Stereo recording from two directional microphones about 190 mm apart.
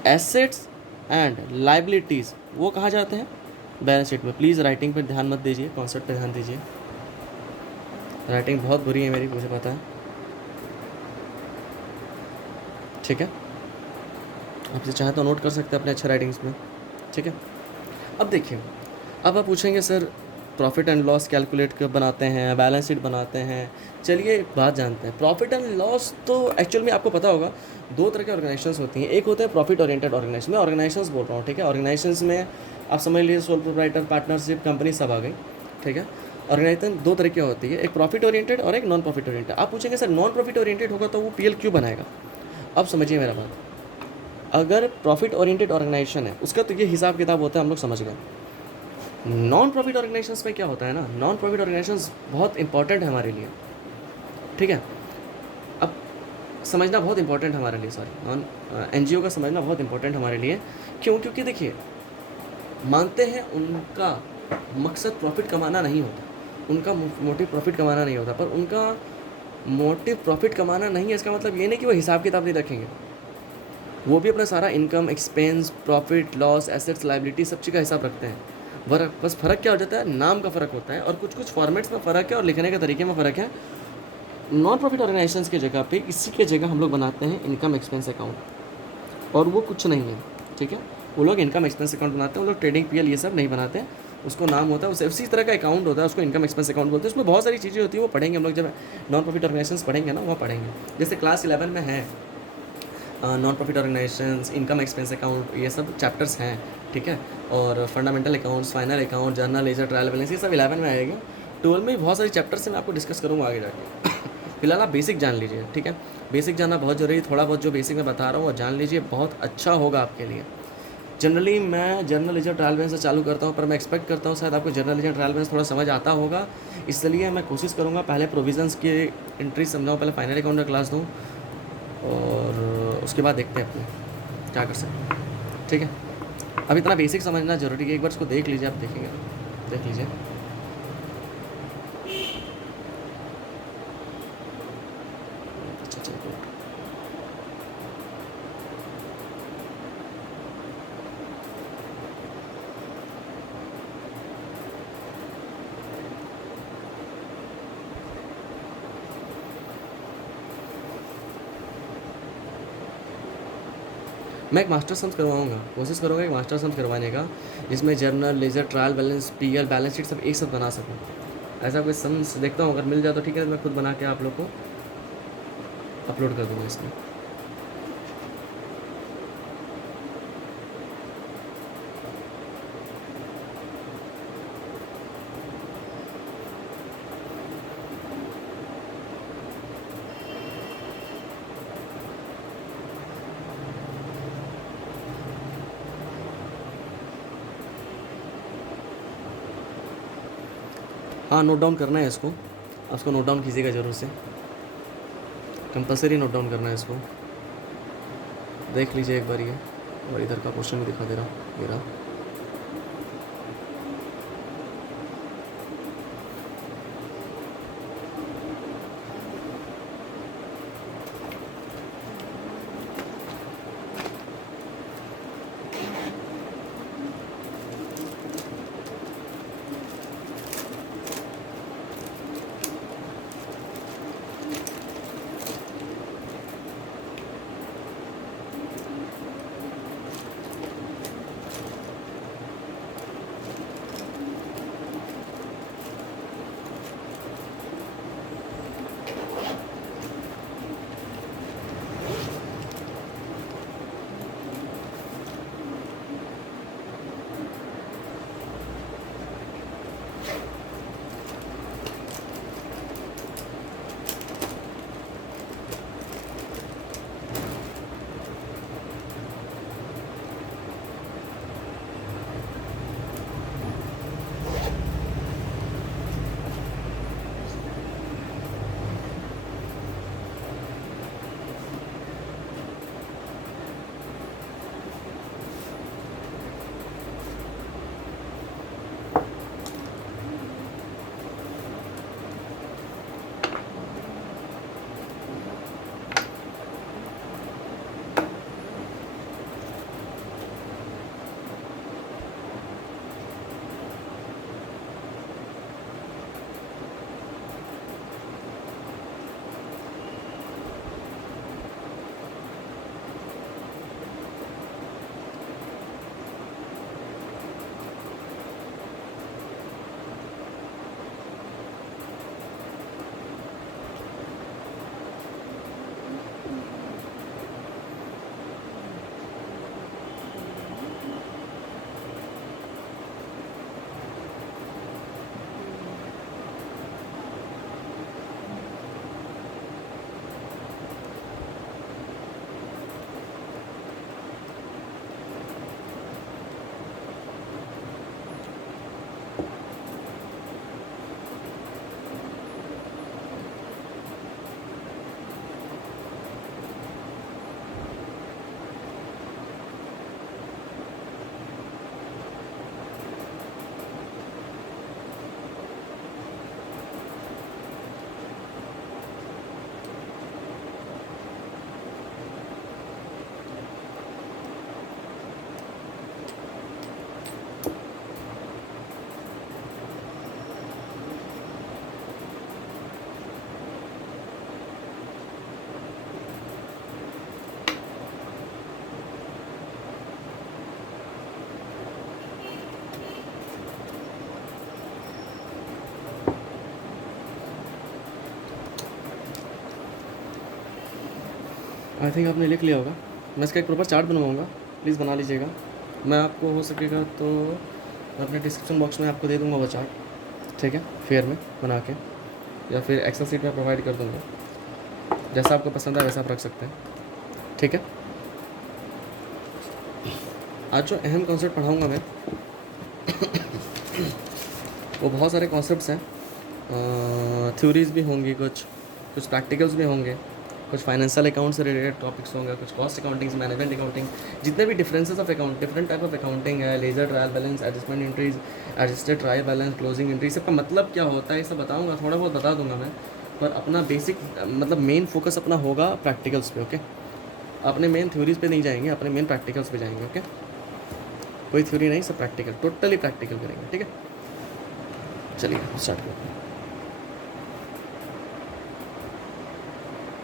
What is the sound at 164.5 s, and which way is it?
Speech, 55° right (ahead or behind).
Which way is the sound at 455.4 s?
45° right (ahead or behind).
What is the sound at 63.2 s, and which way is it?
Speech, 55° right (ahead or behind).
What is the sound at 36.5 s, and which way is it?
Speech, 45° right (ahead or behind).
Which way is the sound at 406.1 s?
55° right (ahead or behind).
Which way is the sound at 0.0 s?
40° right (ahead or behind).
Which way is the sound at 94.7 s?
55° right (ahead or behind).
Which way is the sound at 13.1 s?
45° right (ahead or behind).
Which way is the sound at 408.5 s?
55° right (ahead or behind).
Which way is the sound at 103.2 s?
50° right (ahead or behind).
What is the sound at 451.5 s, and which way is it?
Speech, 50° right (ahead or behind).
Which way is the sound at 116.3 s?
55° right (ahead or behind).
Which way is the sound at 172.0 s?
60° right (ahead or behind).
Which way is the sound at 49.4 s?
45° right (ahead or behind).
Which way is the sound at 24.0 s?
50° right (ahead or behind).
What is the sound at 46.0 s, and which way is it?
Speech, 40° right (ahead or behind).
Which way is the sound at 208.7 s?
50° right (ahead or behind).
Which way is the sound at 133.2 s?
55° right (ahead or behind).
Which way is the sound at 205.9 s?
50° right (ahead or behind).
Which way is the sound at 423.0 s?
55° right (ahead or behind).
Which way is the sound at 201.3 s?
55° right (ahead or behind).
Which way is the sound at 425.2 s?
55° right (ahead or behind).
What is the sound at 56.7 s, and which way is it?
Speech, 50° right (ahead or behind).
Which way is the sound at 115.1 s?
60° right (ahead or behind).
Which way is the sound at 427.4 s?
55° right (ahead or behind).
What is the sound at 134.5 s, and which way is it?
Speech, 50° right (ahead or behind).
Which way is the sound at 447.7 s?
55° right (ahead or behind).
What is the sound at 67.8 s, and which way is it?
Speech, 55° right (ahead or behind).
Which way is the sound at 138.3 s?
50° right (ahead or behind).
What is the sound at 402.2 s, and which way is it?
Speech, 45° right (ahead or behind).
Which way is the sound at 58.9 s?
50° right (ahead or behind).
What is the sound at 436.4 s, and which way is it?
Speech, 55° right (ahead or behind).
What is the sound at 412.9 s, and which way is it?
Speech, 55° right (ahead or behind).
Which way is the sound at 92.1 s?
50° right (ahead or behind).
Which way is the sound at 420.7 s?
55° right (ahead or behind).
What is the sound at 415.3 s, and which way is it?
Speech, 55° right (ahead or behind).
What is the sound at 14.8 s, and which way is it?
Speech, 40° right (ahead or behind).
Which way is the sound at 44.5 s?
35° right (ahead or behind).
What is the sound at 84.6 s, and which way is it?
Speech, 25° right (ahead or behind).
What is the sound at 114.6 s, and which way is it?
Speech, 55° right (ahead or behind).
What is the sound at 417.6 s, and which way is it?
Speech, 55° right (ahead or behind).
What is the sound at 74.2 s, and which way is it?
Speech, 50° right (ahead or behind).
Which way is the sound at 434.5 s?
60° right (ahead or behind).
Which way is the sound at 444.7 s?
60° right (ahead or behind).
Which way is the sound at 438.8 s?
55° right (ahead or behind).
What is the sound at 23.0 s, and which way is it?
Speech, 35° right (ahead or behind).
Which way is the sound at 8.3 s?
50° right (ahead or behind).